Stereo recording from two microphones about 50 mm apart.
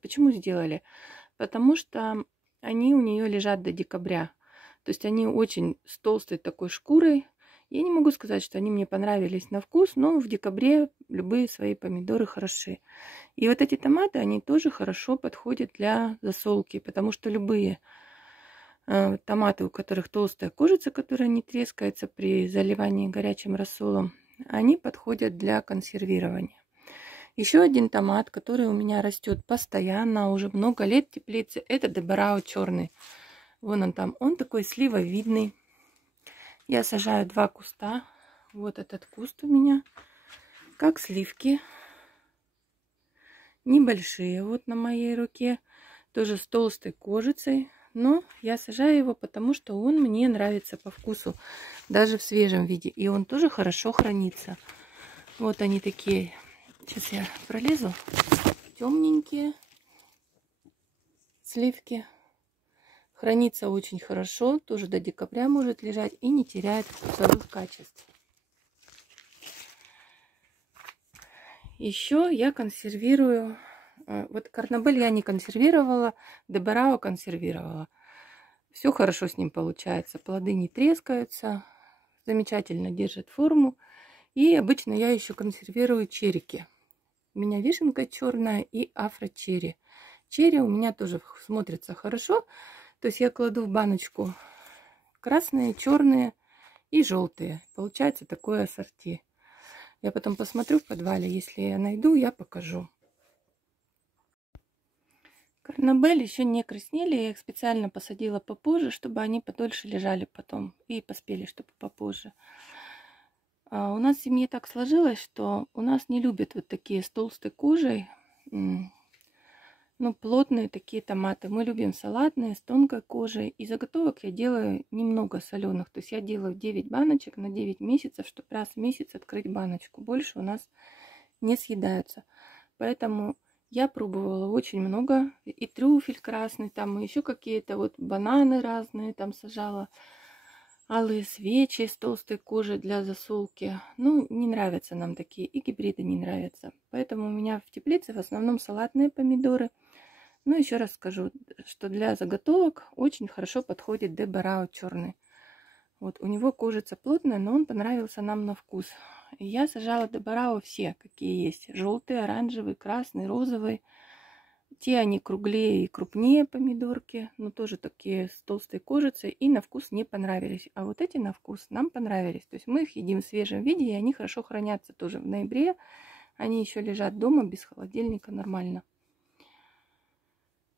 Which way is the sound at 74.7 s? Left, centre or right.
Right.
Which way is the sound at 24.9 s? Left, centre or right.
Right.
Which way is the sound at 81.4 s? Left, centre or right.
Right.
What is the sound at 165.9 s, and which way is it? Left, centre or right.
Speech, right.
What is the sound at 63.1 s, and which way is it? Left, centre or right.
Speech, right.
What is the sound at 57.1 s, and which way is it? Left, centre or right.
Speech, right.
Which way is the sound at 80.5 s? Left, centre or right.
Right.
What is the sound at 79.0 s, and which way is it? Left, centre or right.
Speech, right.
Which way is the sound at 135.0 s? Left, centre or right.
Centre.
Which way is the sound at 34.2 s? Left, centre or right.
Right.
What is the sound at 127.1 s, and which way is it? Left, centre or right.
Speech, left.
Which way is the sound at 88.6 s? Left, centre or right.
Right.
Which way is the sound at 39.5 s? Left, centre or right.
Right.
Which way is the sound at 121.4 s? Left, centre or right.
Centre.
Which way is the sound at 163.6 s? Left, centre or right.
Right.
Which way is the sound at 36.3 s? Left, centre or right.
Right.